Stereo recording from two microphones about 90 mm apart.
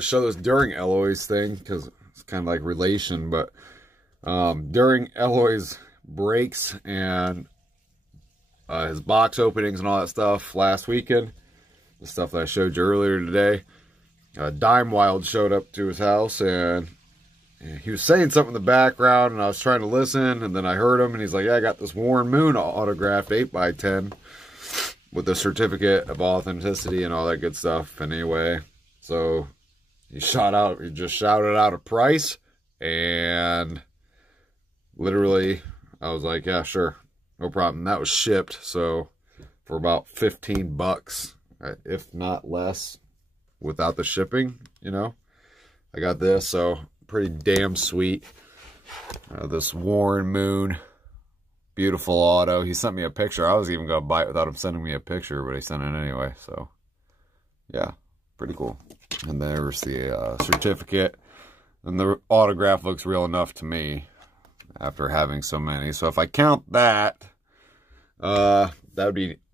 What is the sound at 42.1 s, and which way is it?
Speech, 45° right (ahead or behind).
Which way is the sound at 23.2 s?
15° right (ahead or behind).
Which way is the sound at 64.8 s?
45° right (ahead or behind).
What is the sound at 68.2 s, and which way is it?
Speech, 5° right (ahead or behind).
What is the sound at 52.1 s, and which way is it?
Speech, 40° right (ahead or behind).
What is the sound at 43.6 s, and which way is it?
Speech, 15° right (ahead or behind).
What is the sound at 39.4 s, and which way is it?
Speech, 25° right (ahead or behind).